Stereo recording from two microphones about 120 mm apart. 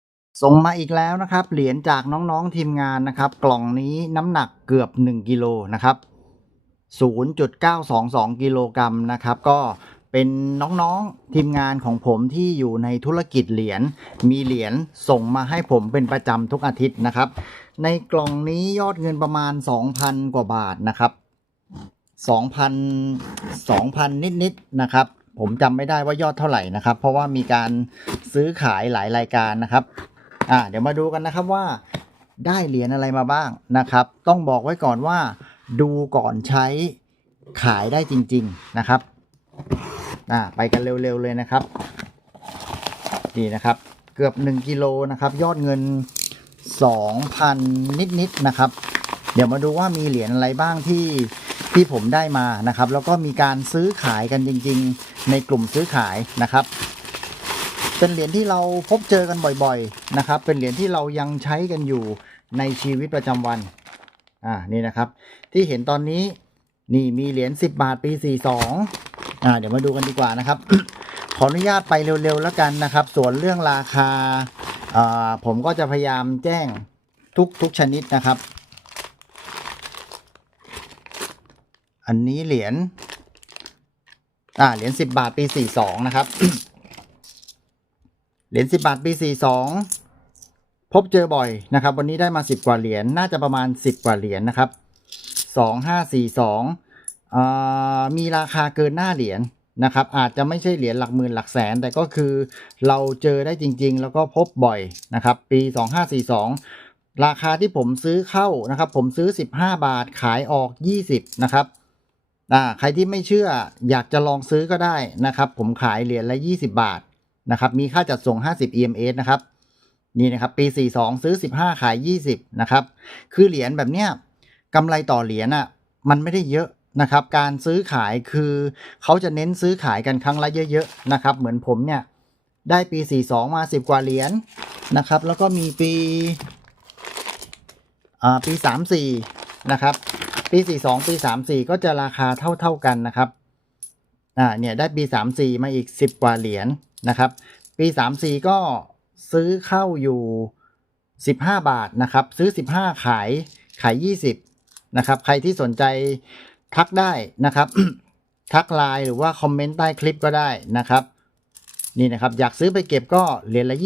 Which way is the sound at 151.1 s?
Centre (ahead or behind).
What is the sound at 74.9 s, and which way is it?
Speech, 30° right (ahead or behind).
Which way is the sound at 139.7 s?
10° left (ahead or behind).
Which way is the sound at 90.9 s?
10° left (ahead or behind).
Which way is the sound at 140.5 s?
10° left (ahead or behind).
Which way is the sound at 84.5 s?
Centre (ahead or behind).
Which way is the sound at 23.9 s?
45° right (ahead or behind).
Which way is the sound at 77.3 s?
90° left.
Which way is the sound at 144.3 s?
10° left (ahead or behind).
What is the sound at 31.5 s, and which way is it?
Speech, 20° left (ahead or behind).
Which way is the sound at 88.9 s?
10° left (ahead or behind).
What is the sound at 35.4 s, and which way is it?
Speech, 20° right (ahead or behind).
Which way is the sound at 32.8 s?
30° left (ahead or behind).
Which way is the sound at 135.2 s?
60° right (ahead or behind).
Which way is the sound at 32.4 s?
50° left (ahead or behind).